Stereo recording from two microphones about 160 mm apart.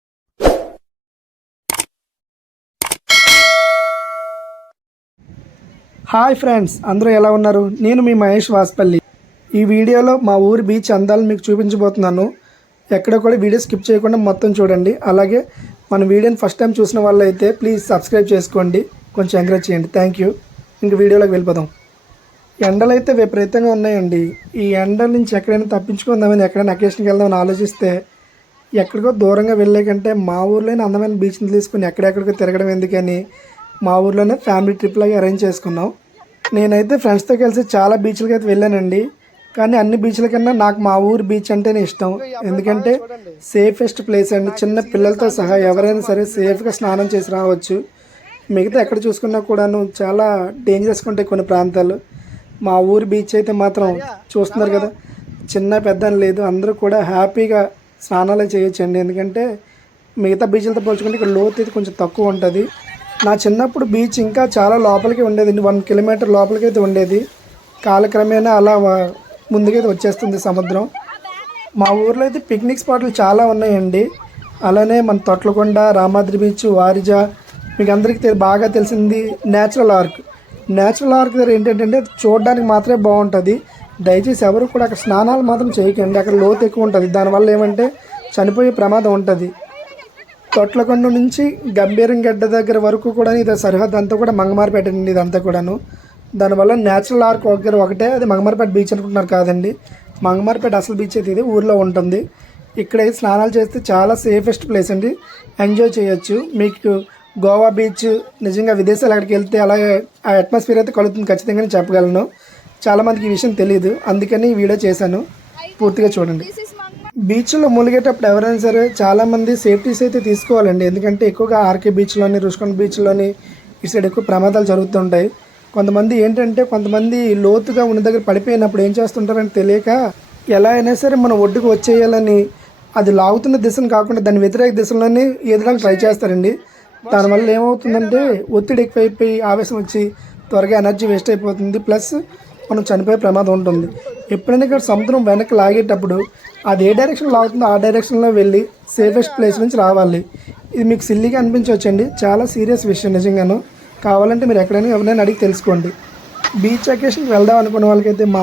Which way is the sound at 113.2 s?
Centre (ahead or behind).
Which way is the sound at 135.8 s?
Centre (ahead or behind).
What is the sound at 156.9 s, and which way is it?
A woman's voice, 5° right (ahead or behind).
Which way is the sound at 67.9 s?
Centre (ahead or behind).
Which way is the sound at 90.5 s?
5° right (ahead or behind).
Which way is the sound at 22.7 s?
5° right (ahead or behind).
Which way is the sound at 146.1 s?
Centre (ahead or behind).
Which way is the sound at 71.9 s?
Centre (ahead or behind).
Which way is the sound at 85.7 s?
25° left (ahead or behind).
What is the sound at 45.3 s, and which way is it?
Speech, centre (ahead or behind).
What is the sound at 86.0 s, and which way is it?
Speech, 15° left (ahead or behind).